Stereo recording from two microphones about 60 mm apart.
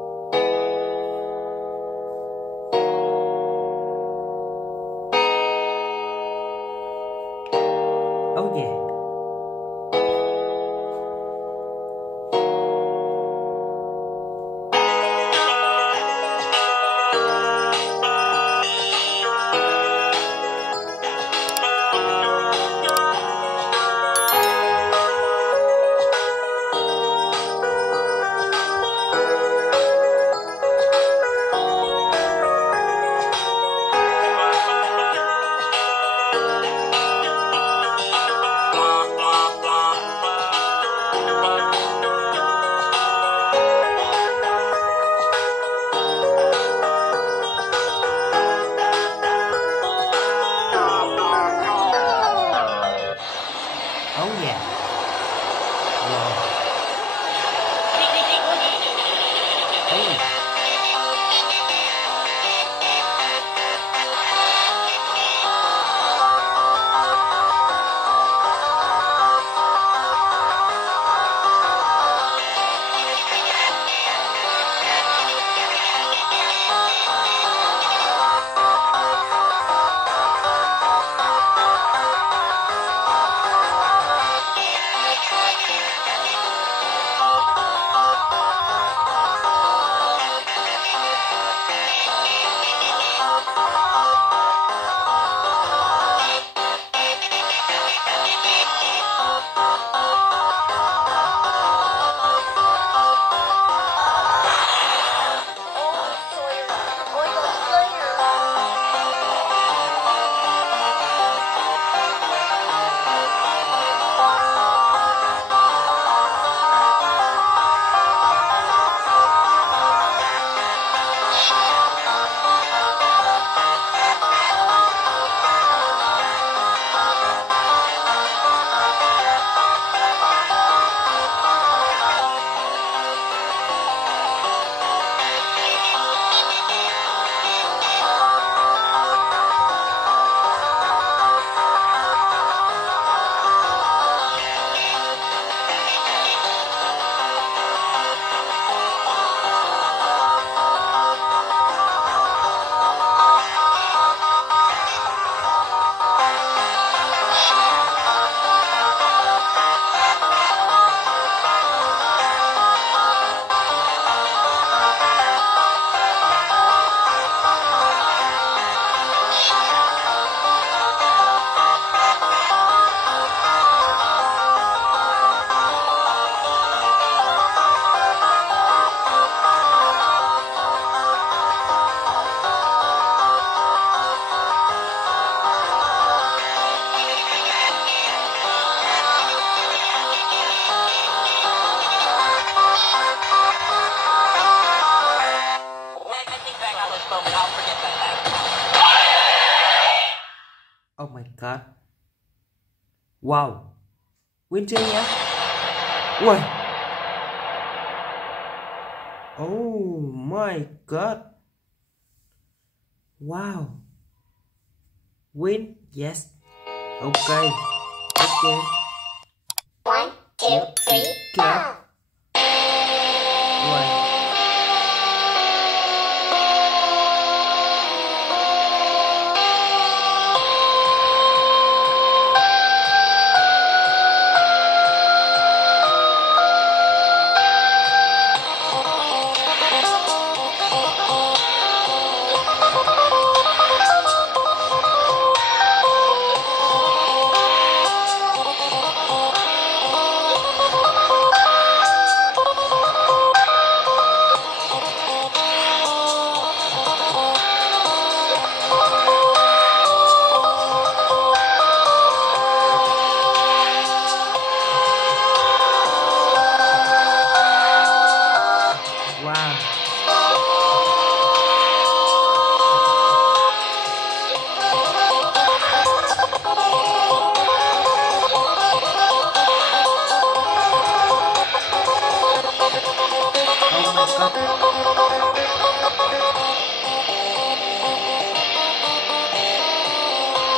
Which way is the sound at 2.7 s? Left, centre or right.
Centre.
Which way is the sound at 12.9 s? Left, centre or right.
Left.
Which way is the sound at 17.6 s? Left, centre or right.
Centre.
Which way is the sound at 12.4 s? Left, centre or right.
Left.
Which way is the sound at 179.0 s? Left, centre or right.
Left.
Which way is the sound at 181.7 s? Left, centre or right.
Left.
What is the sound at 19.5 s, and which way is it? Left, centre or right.
Music, left.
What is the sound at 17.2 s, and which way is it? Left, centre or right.
Music, left.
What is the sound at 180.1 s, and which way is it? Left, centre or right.
Music, left.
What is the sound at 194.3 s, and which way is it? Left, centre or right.
Music, left.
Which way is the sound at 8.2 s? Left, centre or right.
Left.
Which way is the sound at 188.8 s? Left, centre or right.
Centre.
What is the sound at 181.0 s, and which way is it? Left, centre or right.
Music, left.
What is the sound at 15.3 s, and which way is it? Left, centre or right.
Music, left.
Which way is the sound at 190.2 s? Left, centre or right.
Left.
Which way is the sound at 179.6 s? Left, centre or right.
Left.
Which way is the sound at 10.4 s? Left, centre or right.
Left.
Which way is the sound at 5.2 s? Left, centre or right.
Centre.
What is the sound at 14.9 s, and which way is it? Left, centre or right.
Music, centre.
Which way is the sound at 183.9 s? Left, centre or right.
Left.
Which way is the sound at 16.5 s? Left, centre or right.
Left.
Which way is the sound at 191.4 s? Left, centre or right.
Centre.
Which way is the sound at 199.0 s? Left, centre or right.
Centre.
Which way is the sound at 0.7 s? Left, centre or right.
Left.